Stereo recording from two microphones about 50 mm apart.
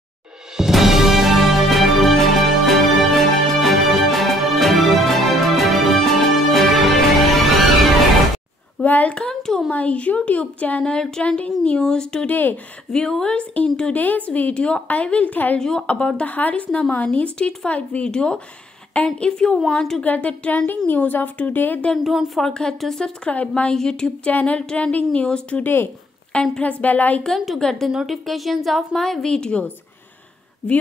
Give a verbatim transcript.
Welcome to my YouTube channel Trending News Today. Viewers, in today's video I will tell you about the Haris Namani street fight video, and if you want to get the trending news of today, then don't forget to subscribe my YouTube channel Trending News Today and press bell icon to get the notifications of my videos.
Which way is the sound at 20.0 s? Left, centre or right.
Left.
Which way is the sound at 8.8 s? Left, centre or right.
Left.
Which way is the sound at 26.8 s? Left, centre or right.
Left.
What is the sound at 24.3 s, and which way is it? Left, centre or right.
Speech, left.